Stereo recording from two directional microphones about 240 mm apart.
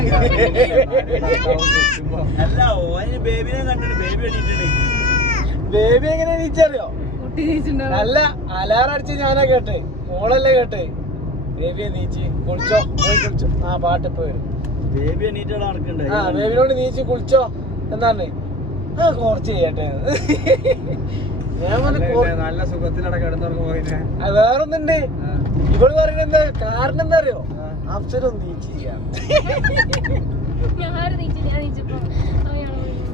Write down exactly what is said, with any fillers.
അല്ല ഓന് ബേബിനെ കണ്ടിട്ട് ബേബി എണീറ്റിട്ടുണ്ട്. ബേബി എങ്ങനെ എണീച്ചറിയോ? അല്ല അലാറം അടിച്ച് ഞാനാ കേട്ടെ, മോളല്ലേ കേട്ടെ. ബേബി എണീച്ച് കുളിച്ചോ, പോയി കുളിച്ചോ. ആ പാട്ട് ഇപ്പൊ വരും. ബേബി എണീറ്റാണ് നടക്കണ്ടേ. ആ ബേബിനോട് നീച്ച് കുളിച്ചോ എന്താണ്? ആ കുറച്ച് ചെയ്യട്ടെ. നല്ല സുഖത്തിലട കിടന്നു പോയില്ലേ. വേറൊന്നുണ്ട് ഇവള് പറയുന്നത് എന്താ കാരണം എന്താ അറിയോ? അപ്സരൊന്നും നീച്ച് ചെയ്യാം.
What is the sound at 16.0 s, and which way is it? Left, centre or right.
Speech, right.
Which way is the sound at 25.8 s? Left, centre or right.
Right.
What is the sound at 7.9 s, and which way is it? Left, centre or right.
Speech, right.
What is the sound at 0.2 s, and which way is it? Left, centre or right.
Speech, right.